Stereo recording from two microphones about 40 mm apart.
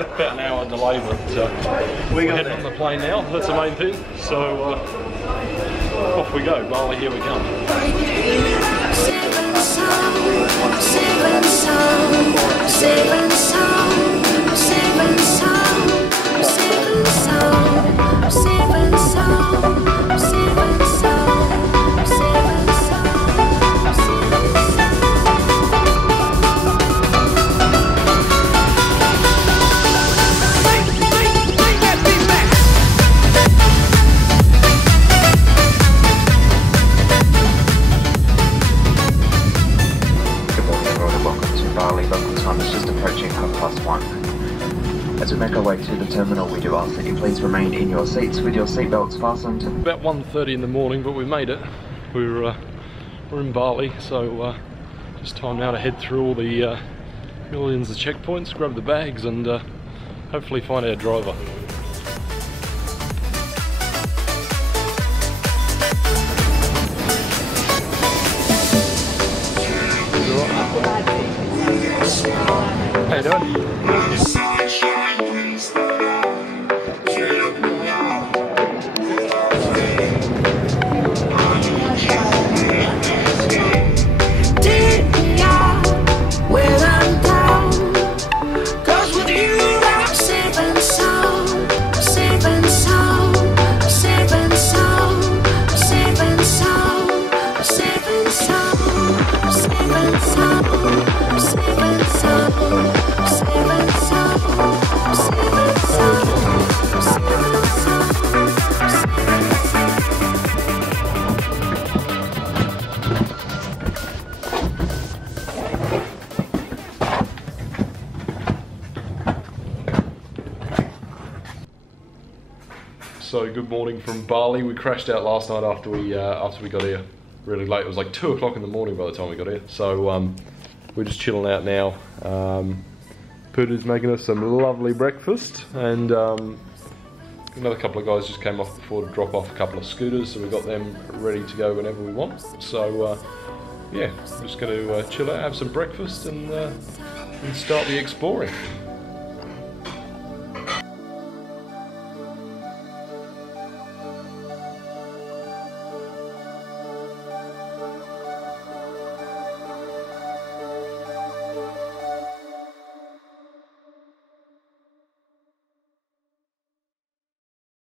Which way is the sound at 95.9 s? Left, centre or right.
Centre.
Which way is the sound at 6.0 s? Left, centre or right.
Centre.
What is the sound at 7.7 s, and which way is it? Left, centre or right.
Music, centre.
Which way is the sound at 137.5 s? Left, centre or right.
Centre.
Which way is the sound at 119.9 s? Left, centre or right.
Centre.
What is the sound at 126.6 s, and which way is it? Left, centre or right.
Speech, centre.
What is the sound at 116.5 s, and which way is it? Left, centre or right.
Music, centre.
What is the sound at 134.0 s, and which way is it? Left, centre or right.
Speech, left.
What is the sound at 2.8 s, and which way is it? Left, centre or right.
Speech, centre.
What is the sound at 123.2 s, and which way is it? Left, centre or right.
Speech, centre.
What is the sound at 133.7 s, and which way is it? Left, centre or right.
Speech, left.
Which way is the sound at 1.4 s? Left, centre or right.
Centre.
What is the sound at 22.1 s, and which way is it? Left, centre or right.
Music, centre.